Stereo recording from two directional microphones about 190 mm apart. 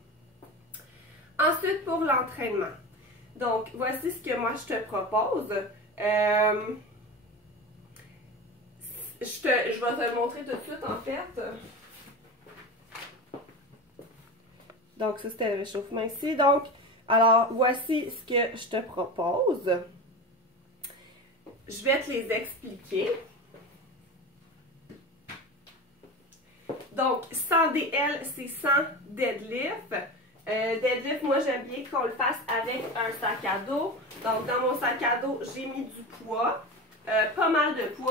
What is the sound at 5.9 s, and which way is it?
Speech, 10° right (ahead or behind).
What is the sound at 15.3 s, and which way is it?
Speech, 25° right (ahead or behind).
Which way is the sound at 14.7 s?
25° right (ahead or behind).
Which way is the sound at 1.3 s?
10° right (ahead or behind).